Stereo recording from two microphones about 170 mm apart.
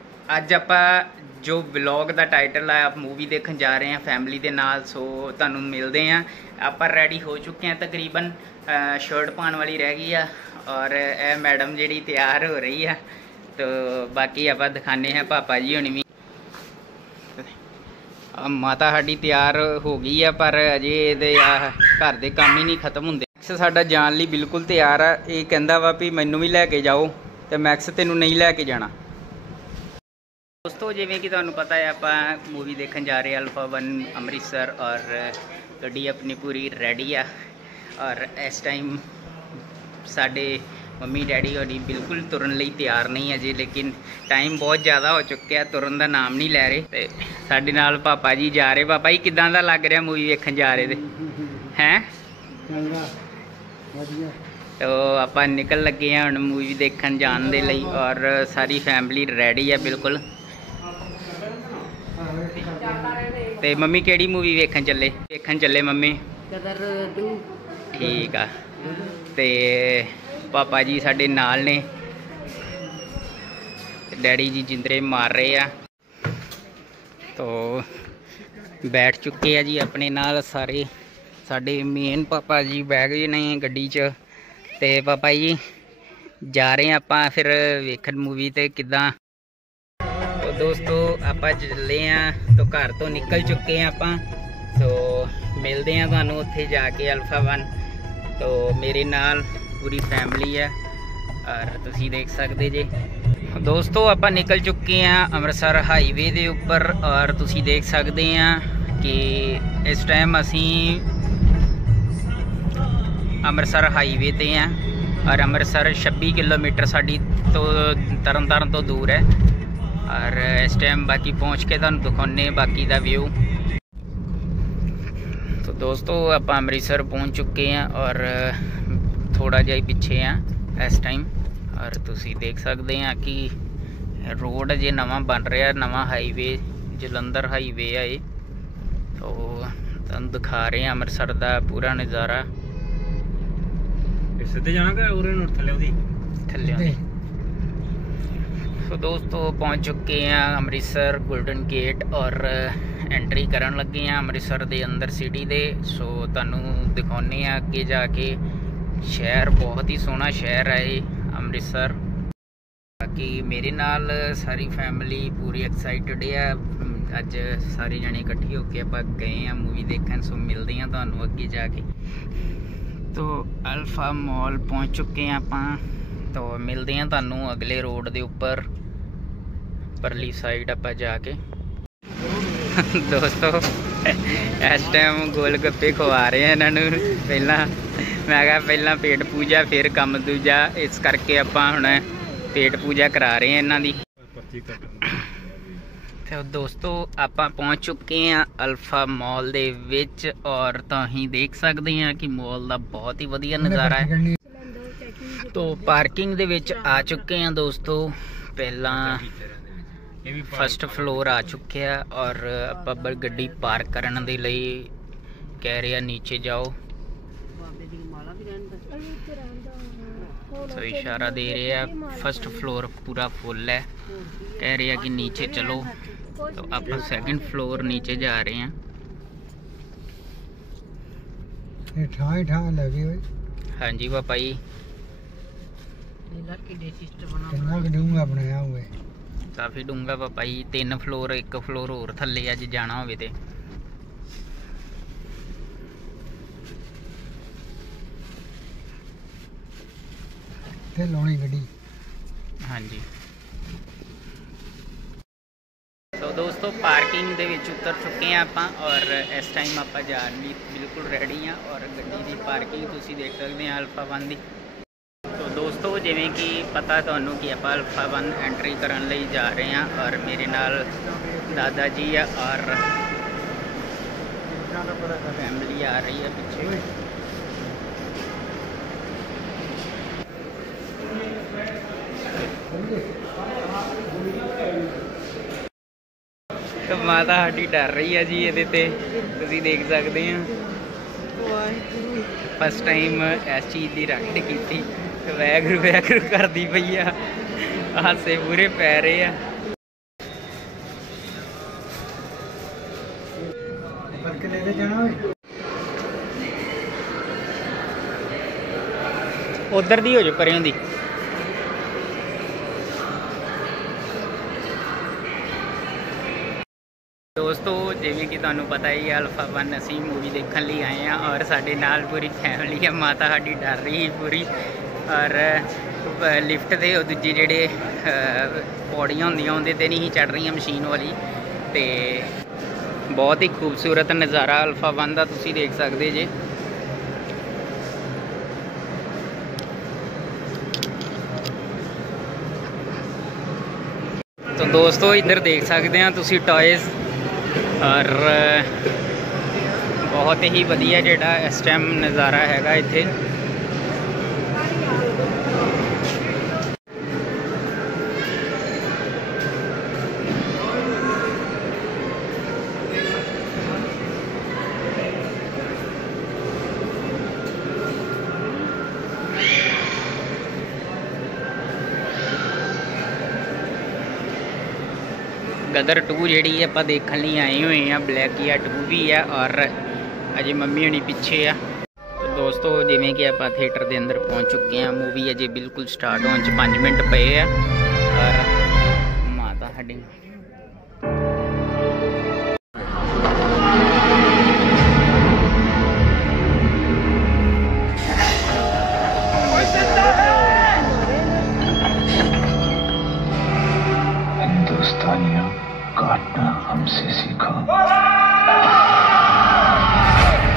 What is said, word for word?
ਅੱਜ ਆਪਾਂ ਜੋ ਵਲੌਗ ਦਾ ਟਾਈਟਲ ਆ मूवी देखन जा रहे हैं फैमिली के नाल। सो तुहानूं मिलते हैं, आप रेडी हो चुके हैं, तकरीबन शर्ट पाने वाली रह गई है और यह मैडम जी तैयार हो रही है। तो बाकी आप दिखाने हैं पापा जी होनी भी। माता साडी तैयार हो गई है पर अजे ये घर के काम ही नहीं खत्म होंगे। साडा जान लई बिल्कुल तैयार है, ये कहंदा वा भी मैनू भी लैके जाओ, तो मैक्स तैनूं नहीं लैके जाना। दोस्तों जिवें कि तुहानूं पता है आप मूवी देखन जा रहे हैं अल्फा वन अमृतसर और गड्डी अपनी पूरी रेडी है और इस टाइम साडे मम्मी डैडी होनी बिल्कुल तुरन लई तैयार नहीं है जी, लेकिन टाइम बहुत ज़्यादा हो चुका है, तुरन का नाम नहीं लै रहे। तो साडे नाल पापा जी जा रहे। पापा जी किदां दा लग रहा मूवी देखन जा रहे थे हैं? तो आप निकल लगे हैं हुण मूवी देखन जान दे लई और सारी फैमिली रेडी है बिल्कुल। ते मम्मी केड़ी मूवी वेखन चले? वेखन चले मम्मी ठीक आ। ते पापा जी साडे नाल ने, डैडी जी जिंदरे मार रहे आ। तो बैठ चुके हैं जी अपने नाल सारे साडे मेन पापा जी बह गए ने गड्डी च। ते पापा जी जा रहे हैं आपां फिर वेखन मूवी ते किदां। तो दोस्तों आप चले हैं, तो घर तो निकल चुके हैं आप। तो मिलते हैं तुहानूं उत्थे जाके अल्फा वन। तो मेरे नाल पूरी फैमिली है और तुसीं देख सकते जे। दोस्तों आप निकल चुके हैं अमृतसर हाईवे के उपर और तुसीं देख सकते हैं कि इस टाइम असी अमृतसर हाईवे ते हैं और अमृतसर छब्बी किलोमीटर साडी तो तरन तारण तो दूर है और इस टाइम बाकी पहुँच के तुहानूं दिखाने बाकी का व्यू। तो दोस्तों आप अमृतसर पहुँच चुके हैं और थोड़ा जिहा ही पिछे हैं इस टाइम और तुसीं देख सकते हैं कि रोड अजे नवा बन रहा, नवा हाईवे जलंधर हाईवे है ये। तो तुहानूं दिखा रहे हैं अमृतसर का पूरा नज़ारा। सीधे जाना थल्ले। तो दोस्तों पहुंच चुके हैं अमृतसर गोल्डन गेट और एंट्री करन लगे हैं अमृतसर के अंदर सिटी दे। सो तुहानूं दिखाने अगे जाके शहर, बहुत ही सोहना शहर है ये अमृतसर। बाकी मेरे नाल सारी फैमिली पूरी एक्साइटेड है, अज सारे जने इकट्ठे होके आप गए हैं मूवी देखन। सो मिलते हैं तुहानूं अगे जाके। तो अल्फा मॉल पहुंच चुके हैं आप। तो मिलते हैं तुहानूं अगले रोड के उपर परली साइड आप जाके। दोस्तों इस टाइम गोल गप्पे खवा रहे हैं इन्होंने। पहला मैं कहा पहला पेट पूजा फिर काम दूजा, इस करके आप हुण पेट पूजा करा रहे हैं इन्हां दी। तो दोस्तों आप पहुँच चुके हैं अल्फा मॉल दे विच और तुसीं देख सकते हैं कि मॉल का बहुत ही वधिया नज़ारा है। तो पार्किंग दे विच आ चुके हैं दोस्तों। पहला फस्ट फ्लोर आ चुके हैं और आप गड्डी पार्क करने दे लई कह रहे नीचे जाओ, तो इशारा दे रहे हैं। फस्ट फ्लोर पूरा फुल है, कह रहे हैं कि नीचे चलो, तो आप सेकंड फ्लोर नीचे जा रहे हैं। ठा ठा लगी हुई। हाँ जी पापा जी, अपने हुए काफ़ी डूंगा पापा जी, तीन फ्लोर एक फ्लोर होर थले अज जाना हो ते। गड्डी। हाँ जी, तो दोस्तों पार्किंग दे विच उतर चुके हैं आप, और इस टाइम आप जाने बिल्कुल रेडी हैं। और गड्डी की पार्किंग तुसीं देख सकते हैं अल्फा वन की। तो दोस्तों जिवें कि पता तुहानूं कि आप अल्फा वन एंट्री करन लई जा रहे हैं, और मेरे नाल दादा जी है और फैमिली आ रही है पीछे। तो माता साडी डर रही है जी, ये तुसीं देख सकते हैं। फस्ट टाइम इस चीज़ की राइड की, वैगरू वैगरू करती पई है, हासे पूरे पै रहे हैं। उधर दी हो जाओ परें दी। दोस्तों जिवें कि तुहानूं पता ही अल्फा वन असीं मूवी देखने लिए आए हैं, और साडे नाल पूरी फैमिली है। माता साडी डर रही पूरी, और लिफ्ट दे दूजी जेडे पौड़ियां होंदियां उहदे ते नहीं चढ़ रही मशीन वाली। तो बहुत ही खूबसूरत नज़ारा अल्फा वन का तुसीं देख सकते जे। तो दोस्तों इधर देख सकते हैं तुसीं टॉयज़, और बहुत ही वधिया जिहड़ा इस टाइम नज़ारा हैगा इत्थे। गदर टू जी आप देखने लिए आए हुए हैं, ब्लैकिया टू भी है, और अजे मम्मी होनी पीछे है। तो दोस्तों जिमें कि आप थिएटर के अंदर पहुंच चुके हैं, मूवी अजे बिल्कुल स्टार्ट होने पाँच मिनट पे है। और माता साडी हिंदुस्तानियों काटना हमसे सीखा।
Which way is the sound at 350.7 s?
15° left (ahead or behind).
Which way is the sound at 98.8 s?
5° right (ahead or behind).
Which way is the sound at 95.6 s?
5° right (ahead or behind).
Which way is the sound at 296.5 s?
5° right (ahead or behind).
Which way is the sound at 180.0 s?
Centre (ahead or behind).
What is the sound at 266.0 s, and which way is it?
Speech, 5° left (ahead or behind).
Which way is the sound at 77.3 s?
5° left (ahead or behind).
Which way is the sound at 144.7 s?
30° left (ahead or behind).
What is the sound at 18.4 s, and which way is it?
Speech, centre (ahead or behind).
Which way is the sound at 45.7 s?
Centre (ahead or behind).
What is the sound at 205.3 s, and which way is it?
Speech, centre (ahead or behind).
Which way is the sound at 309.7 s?
20° left (ahead or behind).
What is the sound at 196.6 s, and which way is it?
Speech, 10° left (ahead or behind).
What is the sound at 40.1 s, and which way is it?
Speech, centre (ahead or behind).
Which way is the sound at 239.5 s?
Centre (ahead or behind).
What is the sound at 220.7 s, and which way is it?
Speech, 5° right (ahead or behind).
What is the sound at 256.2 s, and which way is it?
Speech, 5° right (ahead or behind).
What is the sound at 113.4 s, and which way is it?
Speech, centre (ahead or behind).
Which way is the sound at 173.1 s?
5° right (ahead or behind).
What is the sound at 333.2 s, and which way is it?
Speech, 5° left (ahead or behind).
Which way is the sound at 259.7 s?
20° right (ahead or behind).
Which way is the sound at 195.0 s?
10° left (ahead or behind).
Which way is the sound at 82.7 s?
15° left (ahead or behind).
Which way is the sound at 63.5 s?
Centre (ahead or behind).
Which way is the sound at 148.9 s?
5° left (ahead or behind).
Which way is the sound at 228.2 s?
Centre (ahead or behind).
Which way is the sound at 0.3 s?
Centre (ahead or behind).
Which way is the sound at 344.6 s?
15° left (ahead or behind).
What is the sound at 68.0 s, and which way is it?
A man's voice, 5° left (ahead or behind).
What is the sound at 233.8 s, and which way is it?
Speech, centre (ahead or behind).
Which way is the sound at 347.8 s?
5° left (ahead or behind).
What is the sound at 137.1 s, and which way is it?
Speech, 5° left (ahead or behind).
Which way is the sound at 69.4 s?
5° left (ahead or behind).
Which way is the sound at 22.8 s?
Centre (ahead or behind).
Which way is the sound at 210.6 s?
Centre (ahead or behind).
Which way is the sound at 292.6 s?
Centre (ahead or behind).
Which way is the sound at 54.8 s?
5° left (ahead or behind).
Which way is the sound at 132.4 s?
5° left (ahead or behind).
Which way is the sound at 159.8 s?
10° left (ahead or behind).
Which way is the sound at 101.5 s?
10° right (ahead or behind).